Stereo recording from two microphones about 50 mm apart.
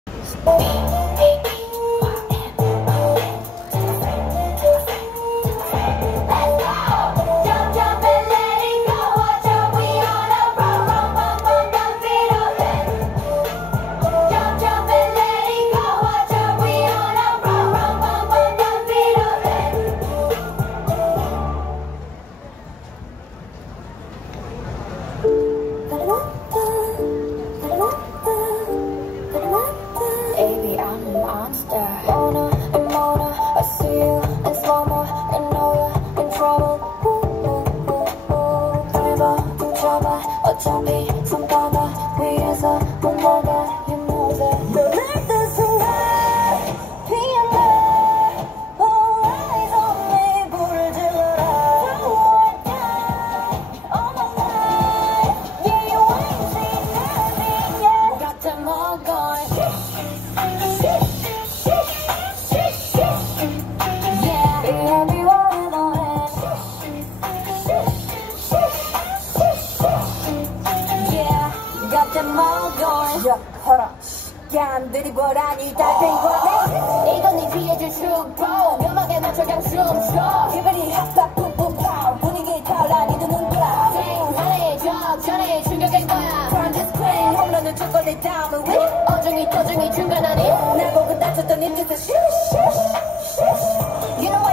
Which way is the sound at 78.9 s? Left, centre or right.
Right.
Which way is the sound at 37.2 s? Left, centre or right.
Right.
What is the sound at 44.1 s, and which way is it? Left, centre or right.
Music, right.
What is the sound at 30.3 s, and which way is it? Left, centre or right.
Music, right.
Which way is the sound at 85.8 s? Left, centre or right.
Right.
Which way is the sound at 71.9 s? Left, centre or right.
Right.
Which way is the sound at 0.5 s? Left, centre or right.
Right.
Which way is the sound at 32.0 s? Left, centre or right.
Right.